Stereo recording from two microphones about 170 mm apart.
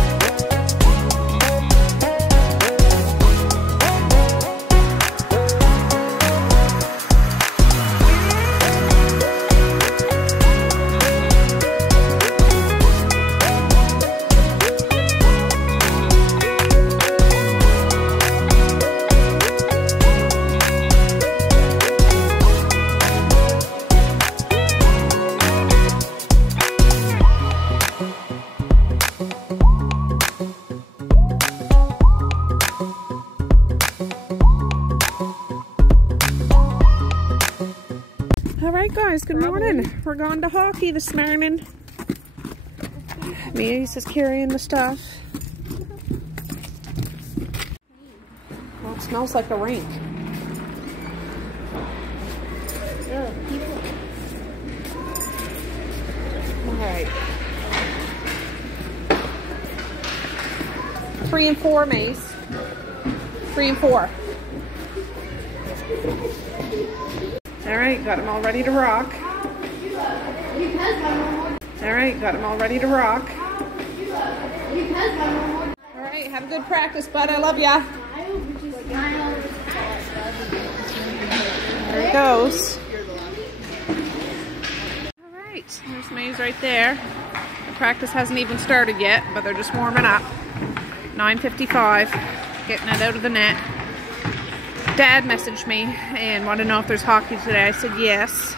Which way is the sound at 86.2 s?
5° right (ahead or behind).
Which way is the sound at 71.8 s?
10° right (ahead or behind).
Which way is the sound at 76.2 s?
20° right (ahead or behind).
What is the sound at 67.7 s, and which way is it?
A woman's voice, 10° right (ahead or behind).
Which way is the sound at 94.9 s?
5° right (ahead or behind).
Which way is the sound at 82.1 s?
10° right (ahead or behind).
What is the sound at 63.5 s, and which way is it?
A woman's voice, 25° right (ahead or behind).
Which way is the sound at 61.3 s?
20° right (ahead or behind).